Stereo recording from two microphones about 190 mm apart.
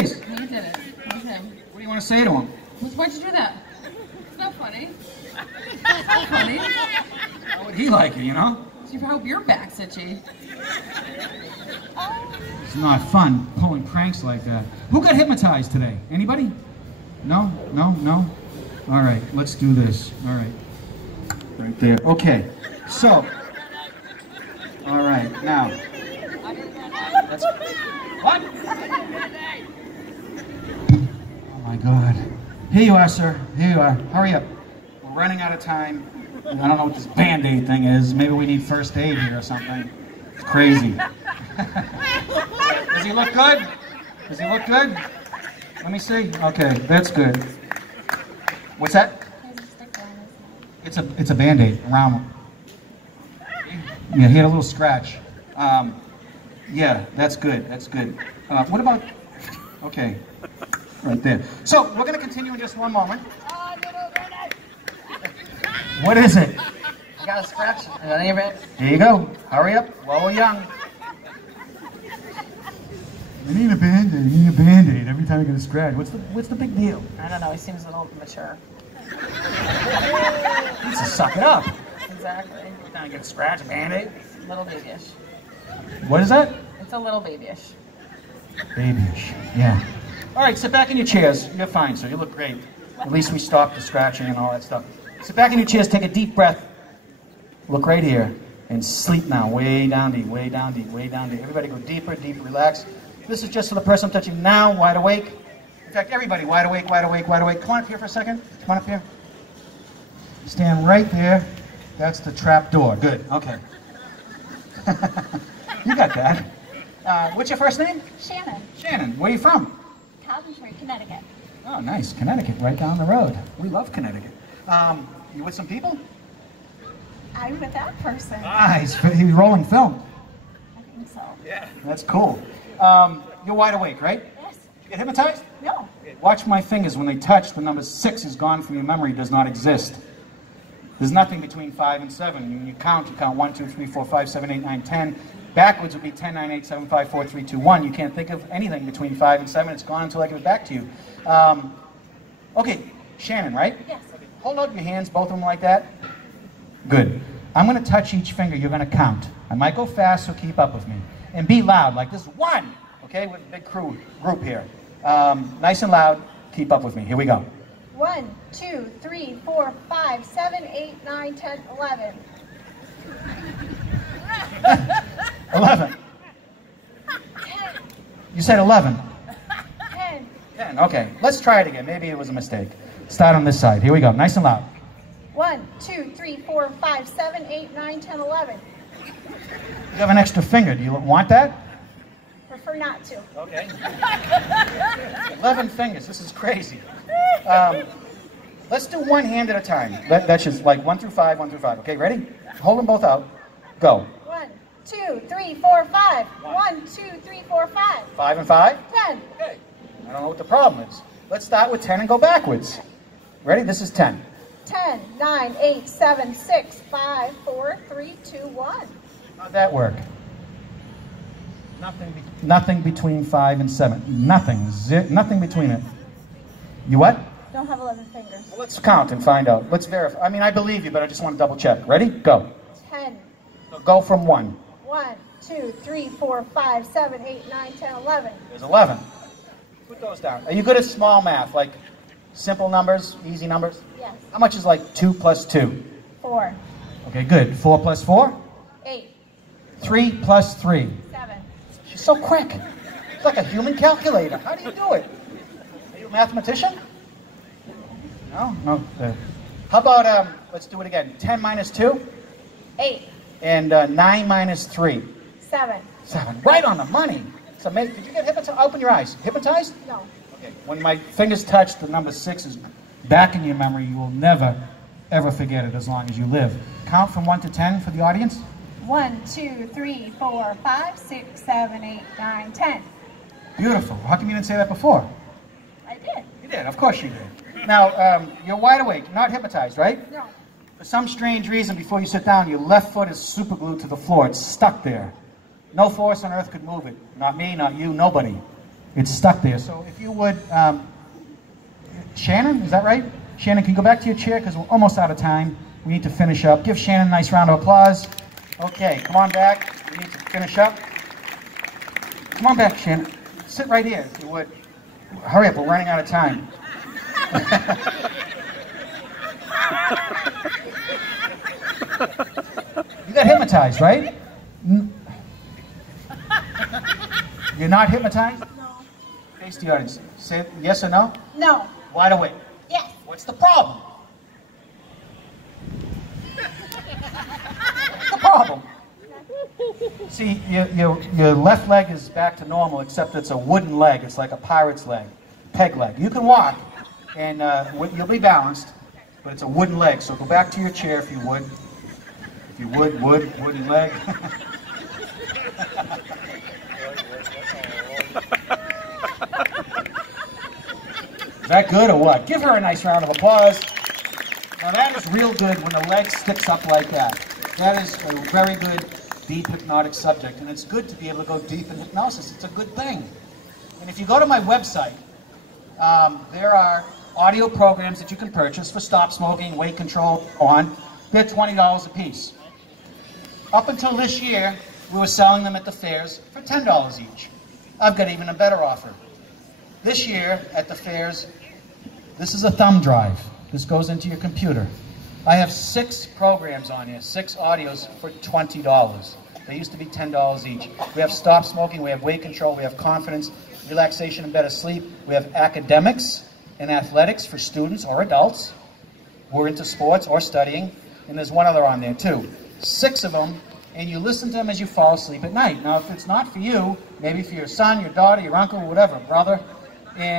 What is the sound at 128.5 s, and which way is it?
A man's voice, 50° left (ahead or behind).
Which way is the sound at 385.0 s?
50° left (ahead or behind).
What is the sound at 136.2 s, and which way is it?
A man's voice, 55° left (ahead or behind).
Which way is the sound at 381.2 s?
50° left (ahead or behind).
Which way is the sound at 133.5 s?
55° left (ahead or behind).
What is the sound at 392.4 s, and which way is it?
Speech, 45° left (ahead or behind).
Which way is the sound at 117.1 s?
55° left (ahead or behind).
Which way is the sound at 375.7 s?
50° left (ahead or behind).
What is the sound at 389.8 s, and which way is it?
Speech, 50° left (ahead or behind).